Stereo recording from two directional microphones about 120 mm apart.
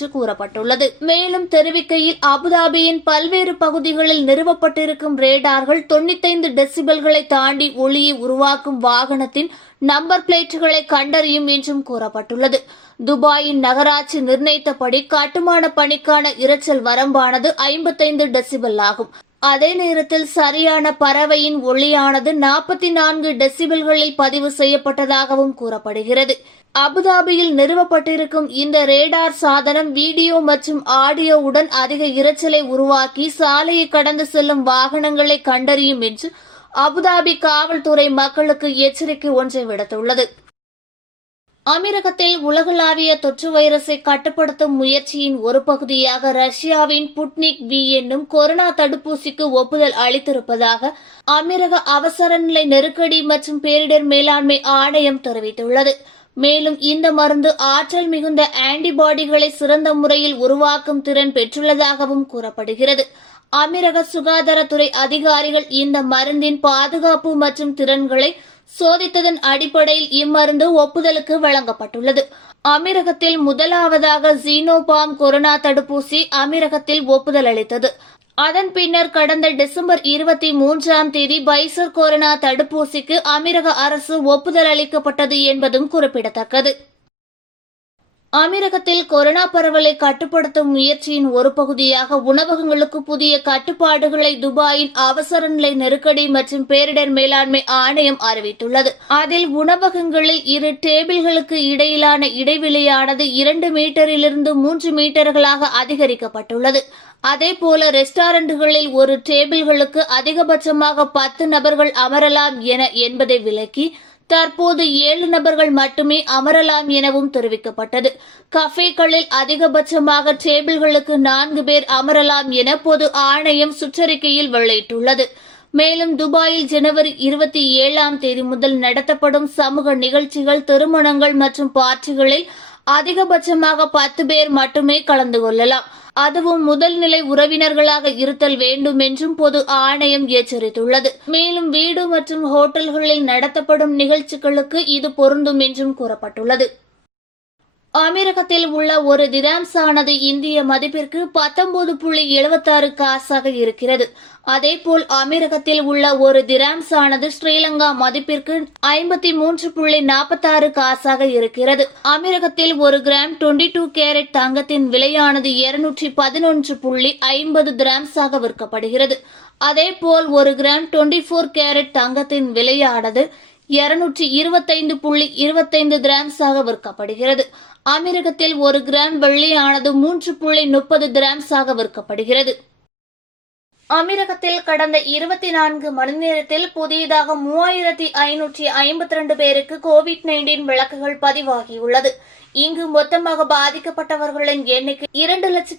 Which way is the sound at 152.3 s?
55° left (ahead or behind).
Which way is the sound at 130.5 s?
55° left (ahead or behind).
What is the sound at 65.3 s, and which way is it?
A woman's voice, 50° left (ahead or behind).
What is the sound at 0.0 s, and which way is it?
A woman's voice, 40° left (ahead or behind).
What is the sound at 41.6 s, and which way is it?
A woman's voice, 45° left (ahead or behind).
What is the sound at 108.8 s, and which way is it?
Speech, 50° left (ahead or behind).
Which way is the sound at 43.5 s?
45° left (ahead or behind).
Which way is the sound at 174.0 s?
50° left (ahead or behind).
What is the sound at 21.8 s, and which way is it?
A woman's voice, 40° left (ahead or behind).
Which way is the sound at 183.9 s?
15° left (ahead or behind).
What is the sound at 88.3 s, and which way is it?
A woman's voice, 40° left (ahead or behind).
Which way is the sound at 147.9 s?
50° left (ahead or behind).